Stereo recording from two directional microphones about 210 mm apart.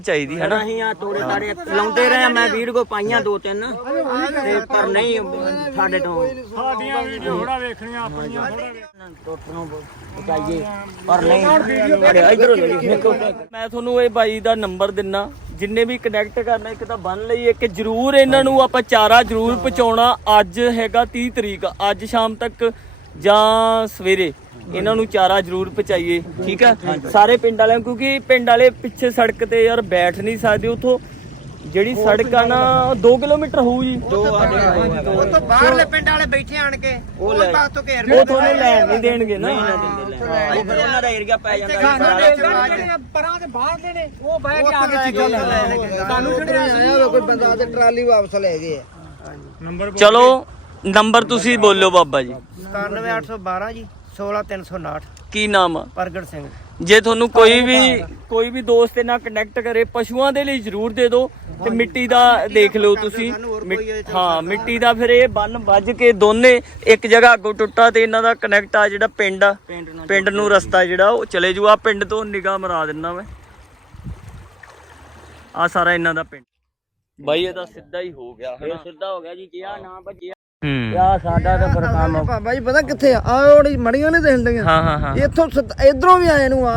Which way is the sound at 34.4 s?
55° right (ahead or behind).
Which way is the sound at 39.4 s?
40° right (ahead or behind).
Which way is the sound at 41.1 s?
35° right (ahead or behind).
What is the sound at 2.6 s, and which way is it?
Speech, 5° right (ahead or behind).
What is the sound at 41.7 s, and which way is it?
A man's voice, 55° right (ahead or behind).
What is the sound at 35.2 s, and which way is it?
A man's voice, 55° right (ahead or behind).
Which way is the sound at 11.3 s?
40° right (ahead or behind).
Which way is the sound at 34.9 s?
35° right (ahead or behind).